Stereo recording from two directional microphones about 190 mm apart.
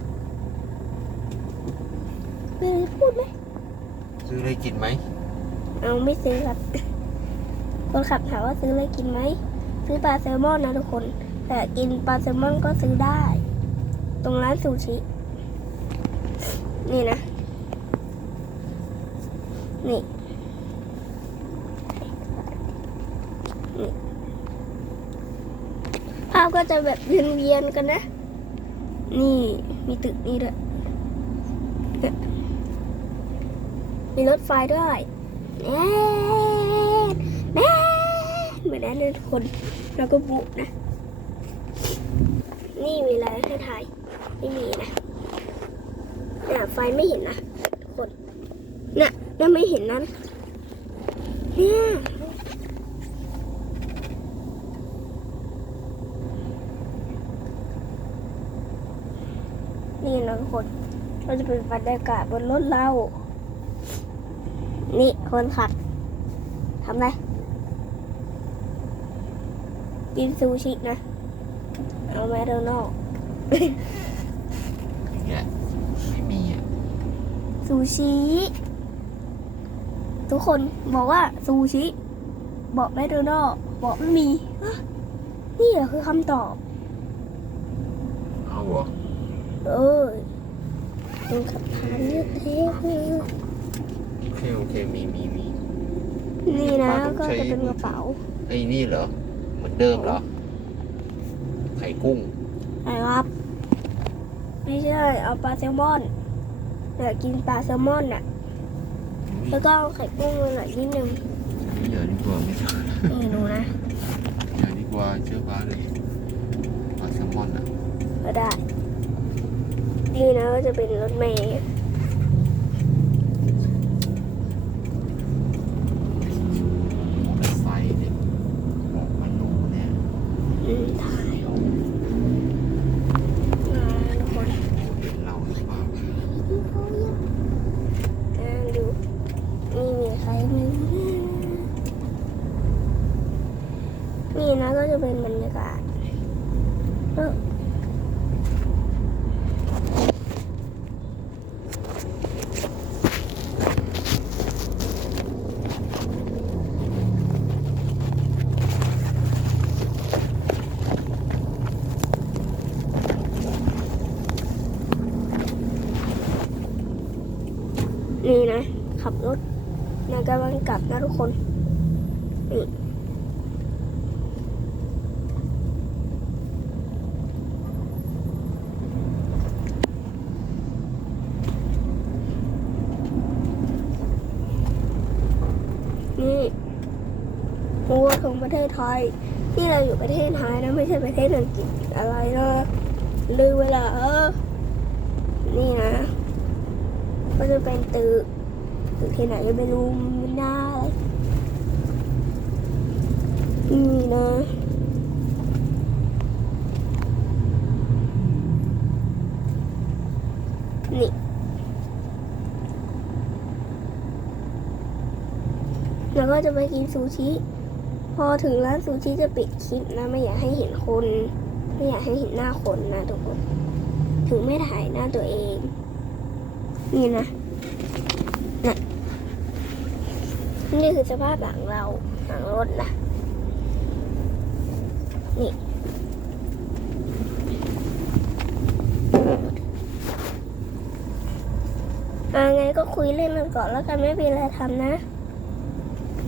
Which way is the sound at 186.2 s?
15° left (ahead or behind).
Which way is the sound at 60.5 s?
10° left (ahead or behind).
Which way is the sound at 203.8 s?
20° left (ahead or behind).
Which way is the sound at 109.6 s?
25° left (ahead or behind).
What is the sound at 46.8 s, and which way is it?
A child's voice, 20° left (ahead or behind).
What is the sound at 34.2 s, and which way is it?
A woman's voice, 20° left (ahead or behind).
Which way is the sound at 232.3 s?
10° left (ahead or behind).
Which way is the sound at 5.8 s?
15° left (ahead or behind).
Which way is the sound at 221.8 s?
15° left (ahead or behind).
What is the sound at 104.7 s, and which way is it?
A woman's voice, 20° left (ahead or behind).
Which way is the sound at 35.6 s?
20° left (ahead or behind).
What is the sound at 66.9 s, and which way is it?
A woman's voice, 15° left (ahead or behind).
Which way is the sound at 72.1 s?
25° left (ahead or behind).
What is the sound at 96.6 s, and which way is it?
A woman's voice, 5° left (ahead or behind).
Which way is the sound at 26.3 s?
10° left (ahead or behind).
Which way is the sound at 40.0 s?
40° left (ahead or behind).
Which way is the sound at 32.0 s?
20° left (ahead or behind).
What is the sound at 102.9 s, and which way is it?
Speech, 10° left (ahead or behind).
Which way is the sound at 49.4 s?
10° left (ahead or behind).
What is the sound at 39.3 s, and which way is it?
A woman's voice, 25° left (ahead or behind).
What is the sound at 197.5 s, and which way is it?
A woman's voice, 15° left (ahead or behind).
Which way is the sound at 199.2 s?
15° left (ahead or behind).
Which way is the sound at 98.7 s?
50° right (ahead or behind).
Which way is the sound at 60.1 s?
15° left (ahead or behind).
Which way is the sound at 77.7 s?
10° left (ahead or behind).